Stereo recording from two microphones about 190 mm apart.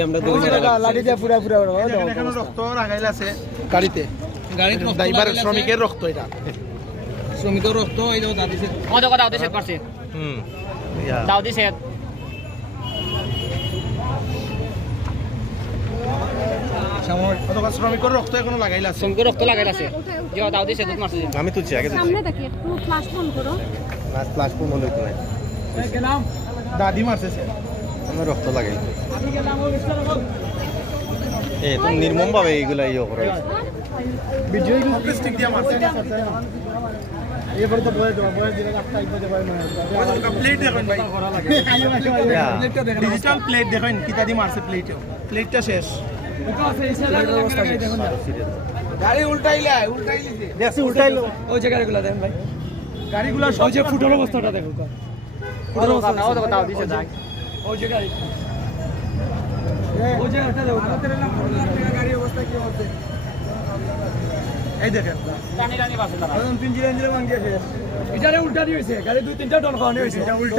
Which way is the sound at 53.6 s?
55° right (ahead or behind).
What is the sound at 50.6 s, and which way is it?
A man's voice, 20° right (ahead or behind).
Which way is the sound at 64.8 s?
65° left (ahead or behind).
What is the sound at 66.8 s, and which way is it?
Speech, 55° left (ahead or behind).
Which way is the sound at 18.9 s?
55° right (ahead or behind).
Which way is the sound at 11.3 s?
35° right (ahead or behind).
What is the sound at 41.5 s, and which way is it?
A man's voice, 70° right (ahead or behind).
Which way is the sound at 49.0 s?
35° left (ahead or behind).